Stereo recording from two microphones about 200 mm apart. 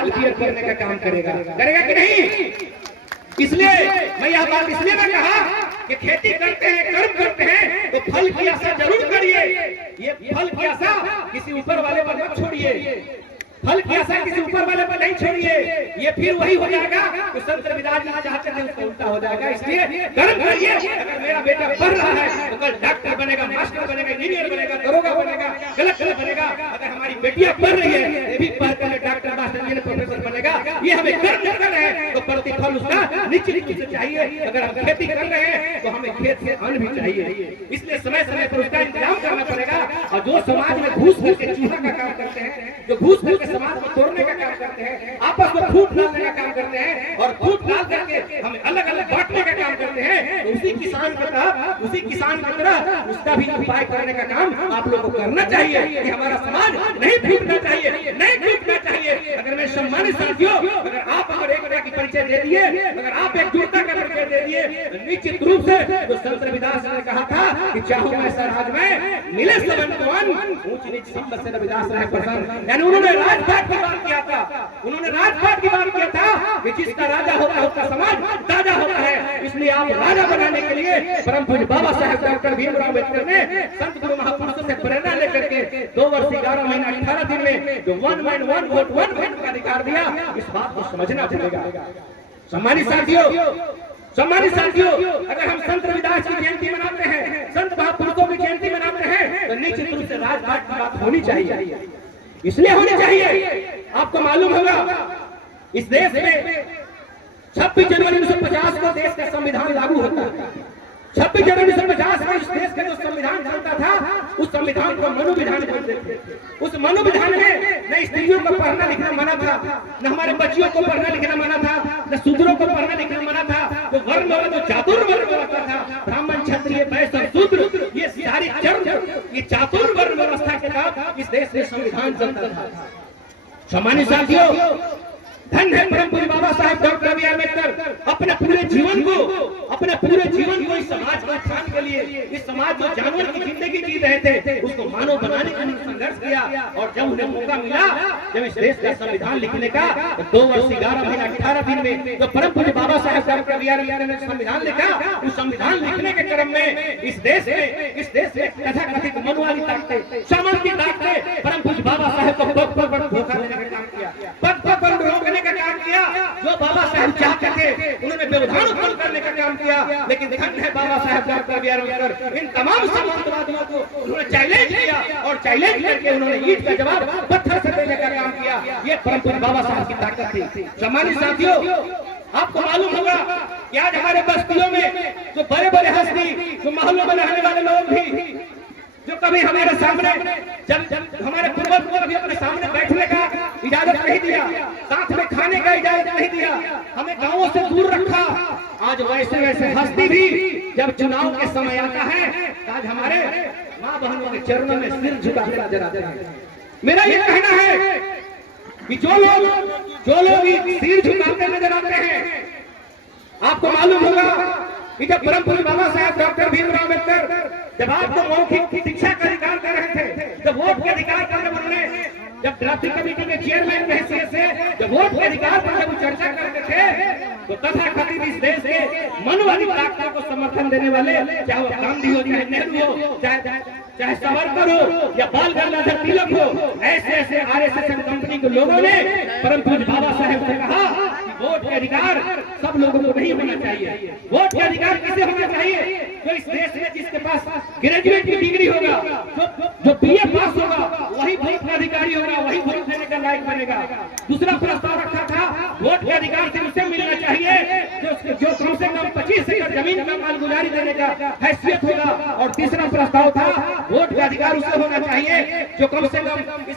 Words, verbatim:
करने का काम करेगा करेगा कि नहीं। इसलिए मैं यह बात इसलिए मैं कहा कि खेती करते हैं, कर्म करते हैं तो फल की आशा जरूर करिए। ये फल की आशा किसी ऊपर वाले पर मत छोड़िए, फल की आशा किसी ऊपर वाले पर नहीं छोड़िए। ये फिर वही हो जाएगा तो संत रविदास जी चाहते थे उसका उल्टा हो जाएगा। इसलिए कर्म करिए। अगर मेरा बेटा पढ़ रहा है तो कल डॉक्टर बनेगा, मास्टर बनेगा, इंजीनियर बनेगा, दरोगा बनेगा, कलेक्टर बनेगा। अगर हमारी बेटियां पढ़ रही है ये भी पढ़कर डॉक्टर, मास्टर, इंजीनियर, प्रोफेसर बनेगा। ये हमें कर्म कर रहे हैं तो प्रतिफल उसका निश्चित रूप से चाहिए। अगर हम खेती कर रहे हैं तो हमें खेत से अन्न भी चाहिए। इसलिए समय समय पर उसका इंतजाम करना पड़ेगा। और जो समाज में घूस करके चूहा का काम करते हैं, जो घूस करके समाज को तोड़ने का काम करते हैं, आपस में फूट डालने का काम करते हैं और फूट डाल करके हमें अलग अलग बांटने का काम करते हैं, तो उसी किसान की तरह उसी किसान की तरह उसका भी उपाय करने का काम आप लोगों को करना चाहिए कि हमारा समाज नहीं फूटना चाहिए, नहीं टूटना चाहिए। अगर मैं सम्मानित साथियों, अगर आप अगर एक की परिचय दे दिए, अगर आप एकजुटता का परिचय दे दिए, निश्चित रूप से जो संत रविदास ने कहा था कि चाहूं ऐसा राज में मिले सबन को अन्न, ऊंच नीच सब से रविदास ने प्रसन्न। यानी उन्होंने राजपाट की बात किया था, उन्होंने राजपाट की बात किया था कि जिसका राजा होता है उसका समाज ताजा होता है। इसलिए आप राजा बनाने के लिए परम पूज्य बाबा साहेब डॉक्टर भीमराव अम्बेडकर ने संत गुरु महापुरुषों से प्रेरणा लेकर के दो वर्ष ग्यारह महीना अठारह दिन में जो one man one vote one vote का अधिकार दिया, इस बात को समझना पड़ेगा। सम्मानित साथियों, सम्मानित साथियों, अगर हम संत रविदास की जयंती मनाते हैं, संत महापुरुषों की जयंती मनाते हैं तो निश्चित रूप से राजपाट की बात होनी चाहिए। इसलिए होनी चाहिए, आपको मालूम होगा इस देश में छब्बीस जनवरी उन्नीस सौ पचास को देश का संविधान लागू होता है। छब्बीस जनवरी उन्नीस सौ पचास में इस देश का जो संविधान चलता था उस संविधान को मनोविधान बोलते थे। उस मनोविधान में न स्त्रियों को पढ़ना लिखना मना था, न हमारे बच्चियों को पढ़ना लिखना मना था, न शूद्रों को पढ़ना लिखना मना था। जो वर्ण वाला जो चातुर्वर्ण व्यवस्था था, ब्राह्मण, क्षत्रिय, वैश्य और शूद्र, ये सारी चर्चा ये चातुर्वर्ण व्यवस्था के तहत इस देश में संविधान चलता था। सम्मानित साथियों, धन्य है परम पूज्य Baba Saheb doctor B are Ambedkar, अपने पूरे जीवन को अपने पूरे जीवन को इस समाज के उत्थान के लिए, इस समाज जो जानवर की जिंदगी जी रहे थे उसको मानव बनाने के लिए संघर्ष किया। और जब उन्हें मौका मिला, जब इस देश का संविधान लिखने का, तो दो वर्ष ग्यारह महीना अठारह दिन में जो परम पूज्य Baba Saheb doctor B are Ambedkar ने संविधान लिखा, उस संविधान लिखने के क्रम में इस देश में इस देश में तथाकथित मनुवादी ताकतें, सामंती ताकतें परम पूज्य बाबा साहेब को पग पग पर धोखा देने का काम किया, पग पग पर रोकने का काम किया। जो बाबा साहब चाहते थे उन्होंने व्यवधान उत्पन्न करने का काम किया। लेकिन धन्य है बाबा साहब डॉक्टर बी आर अम्बेडकर, इन तमाम सामंतवादियों को उन्होंने चैलेंज किया और चैलेंज करके उन्होंने ईंट का जवाब पत्थर से देने का काम किया। ये परम पूज्य बाबा साहब की ताकत थी। सम्मानित साथियों, आपको मालूम होगा कि आज हमारे बस्तियों में जो बड़े बड़े हस्ती, जो महलों में रहने वाले लोग भी, जो कभी हमारे सामने जब जब हमारे पूर्वज को कभी अपने सामने बैठने का इजाजत नहीं दिया, साथ में खाने का इजाजत नहीं दिया, हमें गांवों से दूर रखा, आज वैसे वैसे हस्ती भी जब चुनाव के समय आता है आज हमारे माँ बहनों के चरणों में सिर झुकाकर नजर आते हैं। मेरा ये कहना है कि जो लोग जो लोग सिर झुकाते नजर आते हैं, आपको मालूम होगा कि जब परम पूज्य बाबा साहब डॉक्टर भीमराव अम्बेडकर जब आपको मौखिक शिक्षा का अधिकार दे रहे थे, जब वोट के अधिकार पर जब उन्होंने जब ड्राफ्टिंग कमेटी के चेयरमैन के हैसियत से जब वोट के अधिकार पर जब चर्चा करते थे, तो तथाकथित इस देश के मनुवादी ताकतों को समर्थन देने वाले, चाहे वो गांधी हो, चाहे नेहरू हो, चाहे चाहे सावरकर हो या बाल गंगाधर तिलक हो, ऐसे ऐसे आरएसएस कंपनी के लोगों ने परम पूज्य बाबा साहब से कहा कि वोट के अधिकार सब लोगों को नहीं होना चाहिए। वोट के अधिकार किसे होना चाहिए? जो इस देश में जिसके पास ग्रेजुएट की डिग्री होगा, जो जो बीए पास होगा, वही वोट का अधिकारी होगा, वही वोट देने का लायक बनेगा। दूसरा प्रस्ताव रखा था, वोट के अधिकार से उसे मिलना चाहिए जो जो कम से कम पच्चीस एकड़ जमीन का मालगुजारी देने का हैसियत होगा। और तीसरा प्रस्ताव था, वोट का अधिकार उसे होना चाहिए जो कम से कम इस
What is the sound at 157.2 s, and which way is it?
Speech, 60° left (ahead or behind).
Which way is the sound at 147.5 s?
60° left (ahead or behind).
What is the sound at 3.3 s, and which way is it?
A man's voice, 60° left (ahead or behind).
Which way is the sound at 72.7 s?
60° left (ahead or behind).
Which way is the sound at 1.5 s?
60° left (ahead or behind).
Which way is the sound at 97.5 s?
60° left (ahead or behind).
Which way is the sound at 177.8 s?
60° left (ahead or behind).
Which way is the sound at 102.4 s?
60° left (ahead or behind).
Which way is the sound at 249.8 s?
55° left (ahead or behind).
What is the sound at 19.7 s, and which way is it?
A man's voice, 55° left (ahead or behind).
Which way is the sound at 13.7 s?
60° left (ahead or behind).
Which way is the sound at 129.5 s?
55° left (ahead or behind).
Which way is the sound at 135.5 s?
60° left (ahead or behind).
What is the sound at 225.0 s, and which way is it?
A man's voice, 55° left (ahead or behind).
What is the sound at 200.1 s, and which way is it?
A man's voice, 55° left (ahead or behind).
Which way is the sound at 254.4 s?
55° left (ahead or behind).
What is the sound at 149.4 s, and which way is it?
A man's voice, 60° left (ahead or behind).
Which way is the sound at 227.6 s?
55° left (ahead or behind).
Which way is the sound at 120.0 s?
55° left (ahead or behind).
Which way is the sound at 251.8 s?
55° left (ahead or behind).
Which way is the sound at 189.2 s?
60° left (ahead or behind).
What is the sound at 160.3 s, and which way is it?
Speech, 55° left (ahead or behind).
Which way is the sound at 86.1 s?
55° left (ahead or behind).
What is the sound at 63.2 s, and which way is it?
Speech, 60° left (ahead or behind).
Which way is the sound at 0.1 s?
60° left (ahead or behind).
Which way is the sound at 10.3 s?
55° left (ahead or behind).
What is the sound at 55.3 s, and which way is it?
Speech, 60° left (ahead or behind).